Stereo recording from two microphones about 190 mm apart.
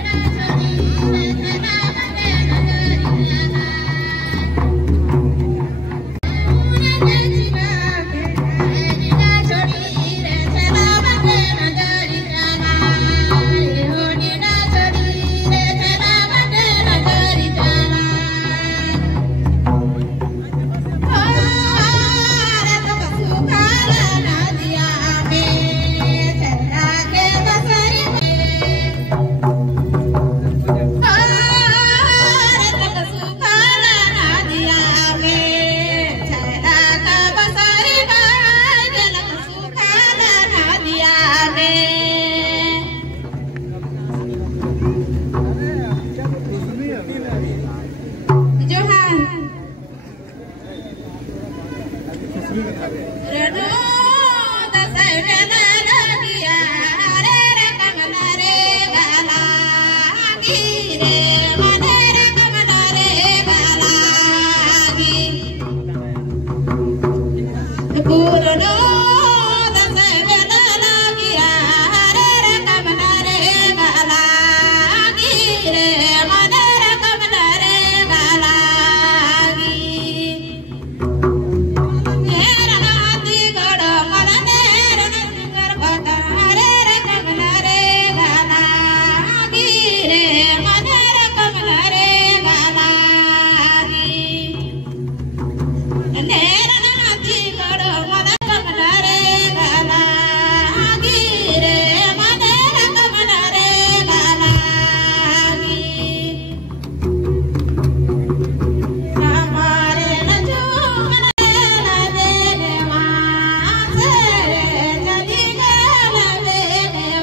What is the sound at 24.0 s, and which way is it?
Music, 55° right (ahead or behind).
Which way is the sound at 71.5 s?
30° right (ahead or behind).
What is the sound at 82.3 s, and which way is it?
Music, 30° right (ahead or behind).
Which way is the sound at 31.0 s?
50° right (ahead or behind).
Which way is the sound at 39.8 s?
35° right (ahead or behind).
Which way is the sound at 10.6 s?
60° right (ahead or behind).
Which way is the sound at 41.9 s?
25° right (ahead or behind).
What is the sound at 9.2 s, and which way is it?
Music, 60° right (ahead or behind).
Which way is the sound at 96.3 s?
35° right (ahead or behind).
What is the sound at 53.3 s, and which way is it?
Music, 45° right (ahead or behind).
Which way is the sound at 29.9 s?
15° left (ahead or behind).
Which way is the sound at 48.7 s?
45° right (ahead or behind).